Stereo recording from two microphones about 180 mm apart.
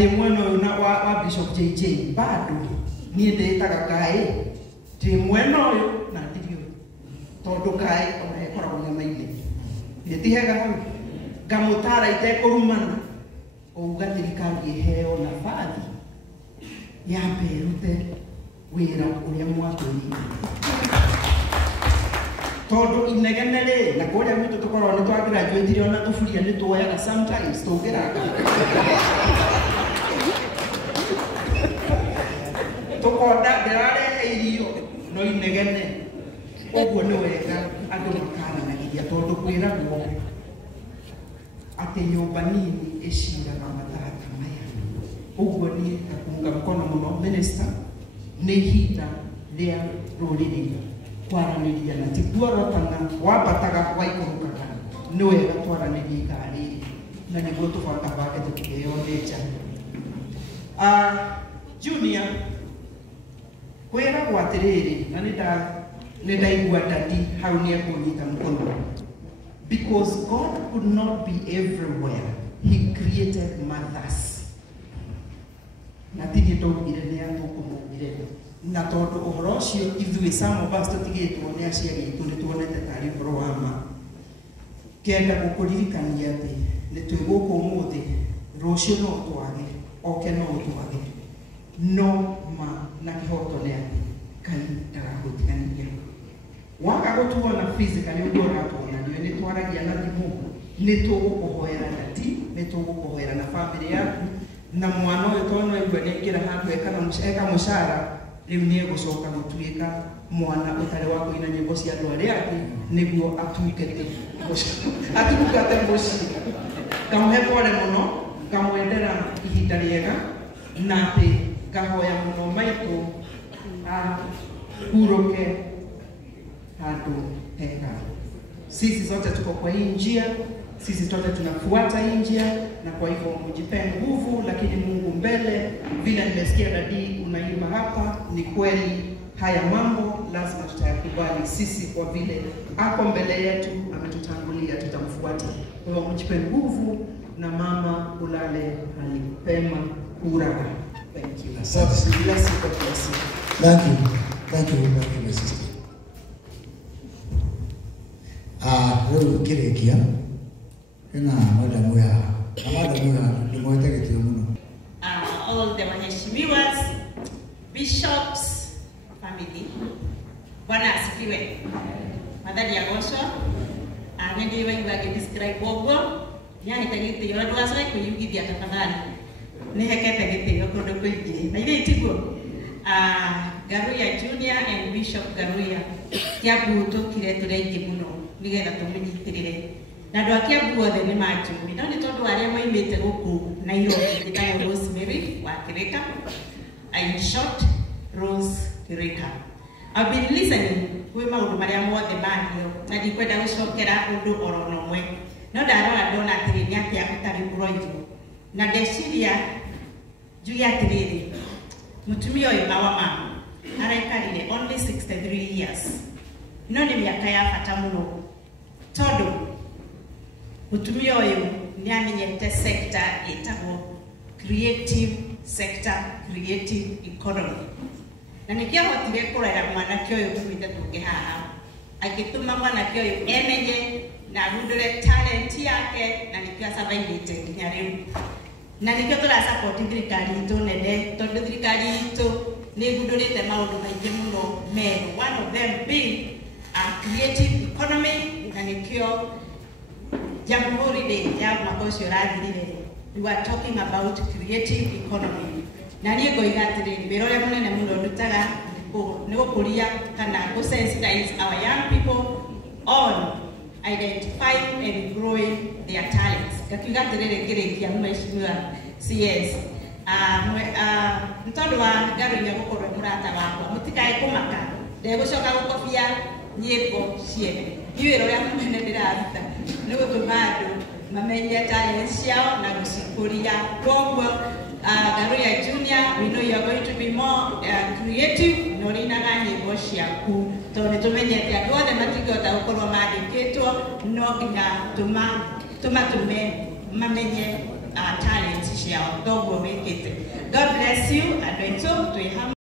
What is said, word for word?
Mwana na wa Bishop J J bado ni ndetaka kai ti mwena uyu na ndio tondu kai ona ekoragwo nyama-ini nditihega hau ngamutara itekurumana ouga thirikari iheo nabathi yambe irute wira uria mwatwirire tondu inegenere na kuria gwitu tukorwo ni twa graduate ona tufuria ni tuoyaga sometimes tugiraga tukonda ndirarehe irio no inegene uguo ni wega andu makananagiria tondu kwiragwo ati nyumba nini iciraga mathata maya uguo ni takunga mkono muno minister ni ihinda ria ruriri kwaraniria na tiguorotana wambataga waikurukaga ni wega twaranirie igari na niguo tubangabage tukiheo nja ah Junior kwera gwatiriri na nida nidaigua dadi hau ni ekunyita mkono because God could not be everywhere. He created mothers na tigi togire ni atukumugire na tondu uhoro ucio ithui some of us tutigitwo ni aciari itu ni tuonete tari uhoro wa ma kenda gukuririkania ati ni twiguku umuthi rucio no twage oke no twage no ma na kihoto ni ati kai ndagagutigania waga gutuona physically ugora tuona ni ni twaragia na thimu ni tugukuhoera ndati ni tugukuhoera na family yaku na mwana uyu tono igwe ni ngira handu ekana musheka mushara riu ni egucoka gutuika mwana utari wa kuina nyimbo cia andu aria angi niguo atuikete atukate muci kamuhe pole muno kamwendera ihinda riega na ati kahoya muno maitu kuroke handu hega. Sisi zote tuko kwa hii njia, sisi zote tunafuata hii njia, na kwa hivyo mjipe nguvu, lakini Mungu mbele. Vile nimesikia dadi unaimba hapa, ni kweli haya mambo lazima tutayakubali sisi, kwa vile hapo mbele yetu ametutangulia, tutamfuata. Kwa hivyo mjipe nguvu na mama ulale halipema kuraga. Thank you. Asante. Bless you, God bless you. Thank you. Thank you very much, my sister. Ah, eu queria aqui, na moja moja, moja moja, de moja que tinha um. Ah, all the waheshimiwas, bishops, family, Bwana asifiwe. Madhari ya gosho, anende wengi wake describe bobo, yani tagiti yo ndo asoi kuyugithia tafadhali. Ni hekete gitio kondo kwingi. Na ile itiko. Ah, Garuya Junior and Bishop Garuya. Kiabu tukire turengi muno. Nigetha tumunyitirire. Na ndo akiabu othe ni majumi. No ni tondu aria maimite guku Nairobi nditayo Rosemary wa Kireka. In short, Rose Kireka. I've been listening kwi maundu maria mothe mahio na ndikwenda gucokera undu oro nomwe. No ndarora ndona atiri ni atia utari broidu. Na ndeciria juu ya atiriri mutumia uyu awa mama araikarire only sixty-three years. No ni miaka ya bata muno tondu mutumia uyu ni amenyete sector itagwo creative sector, creative economy. Na nikia hotire kurera mwanake uyu twite tuke haha agituma mwanake uyu emenye na rudere talent yake na nikia survive nginya riu. Na nikio tura support thirikari itu nene tondu thirikari itu ni gudurite maundu maingi muno mero. One of them being a creative economy. Na nikio Jamhuri Day ya mwaka ucio rathirire, we are talking about creative economy. Na niĩ ngoiga atĩrĩrĩ, wĩra ũrĩa mũnene mũno ndutaga nĩ gũkũria kana gũsensitize our young people on identifying and growing their talents. Ngakiuga atĩrĩrĩ ngĩrĩkia mheshimiwa C S. Nĩ tondũ wa Garuya gũkorwo mũrata wakwa, mũtikae kũmaka, ndegũcoka gũkobia nyĩmbo ciene. Wĩra ũrĩa mũnene ndĩraruta nĩ gũtũma andũ mamenye talents ciao na gũcikũria. Koguo Uh, Garuya Junior, we know you are going to be more uh, creative. Norina gani boshi yaku. Tone tumenyete atuwa de matigota ukorwa maadiketo. Nogina tuma tuma tume mamenye uh, talents yao. Dogo wekete. God bless you. And so to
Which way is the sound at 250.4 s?
75° left (ahead or behind).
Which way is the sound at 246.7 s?
75° left (ahead or behind).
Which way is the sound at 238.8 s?
70° left (ahead or behind).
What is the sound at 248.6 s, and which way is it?
A man's voice, 75° left (ahead or behind).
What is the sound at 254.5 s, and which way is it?
A man's voice, 75° left (ahead or behind).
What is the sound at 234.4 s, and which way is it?
A man's voice, 75° left (ahead or behind).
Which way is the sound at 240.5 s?
70° left (ahead or behind).